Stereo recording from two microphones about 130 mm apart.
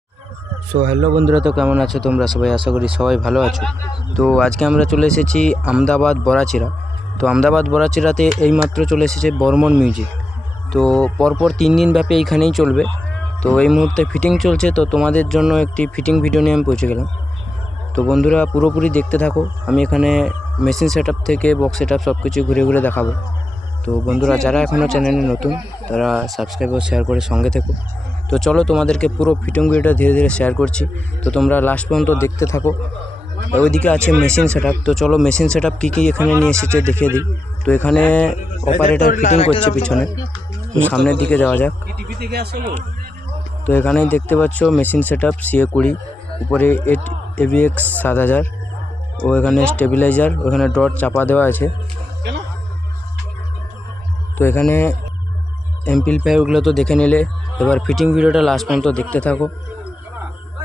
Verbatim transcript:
So hello বন্ধুরা, তো কেমন আছো তোমরা সবাই? আশা করি সবাই ভালো আছো। তো আজকে আমরা চলে এসেছি আহমেদাবাদ বড়াচিড়া। তো আহমেদাবাদ বড়াচিড়াতে এইমাত্র চলে এসেছে বর্মন মিউজিক। তো পরপর তিন দিন ব্যাপী এইখানেই চলবে। তো এই মুহূর্তে ফিটিং চলছে, তো তোমাদের জন্য একটি ফিটিং ভিডিও নিয়ে আমি পৌঁছে গেলাম। তো বন্ধুরা পুরোপুরি দেখতে থাকো। আমি এখানে মেশিন সেট আপ থেকে বক্স সেট আপ সব কিছু ঘুরে ঘুরে দেখাবো। তো বন্ধুরা যারা এখনও চ্যানেলে নতুন তারা সাবস্ক্রাইব ও শেয়ার করে সঙ্গে থেকো। তো চলো তোমাদেরকে পুরো ফিটিং ভিডিওটা ধীরে ধীরে শেয়ার করছি। তো তোমরা লাস্ট পর্যন্ত দেখতে থাকো। ওইদিকে আছে মেশিন সেট আপ। তো চলো মেশিন সেট আপ কী কী এখানে নিয়ে এসেছে দেখিয়ে দিই। তো এখানে অপারেটর ফিটিং করছে পিছনে, সামনের দিকে যাওয়া যাক। তো এখানেই দেখতে পাচ্ছ মেশিন সেট আপ সিএ কুড়ি, উপরে এইট এভিএক্স সাত হাজার ও এখানে স্টেবিলাইজার, ওখানে ডট চাপা দেওয়া আছে। তো এখানে এমপ্লিফায়ারগুলো তো দেখে নিলে, এবার ফিটিং ভিডিওটা লাস্ট পর্যন্ত দেখতে থাকো।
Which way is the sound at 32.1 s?
20° left (ahead or behind).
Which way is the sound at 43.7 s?
10° left (ahead or behind).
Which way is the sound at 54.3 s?
15° left (ahead or behind).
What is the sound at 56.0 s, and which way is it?
Speech, 5° left (ahead or behind).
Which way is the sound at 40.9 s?
15° left (ahead or behind).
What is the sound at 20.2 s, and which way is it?
Speech, 5° left (ahead or behind).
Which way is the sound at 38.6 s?
55° left (ahead or behind).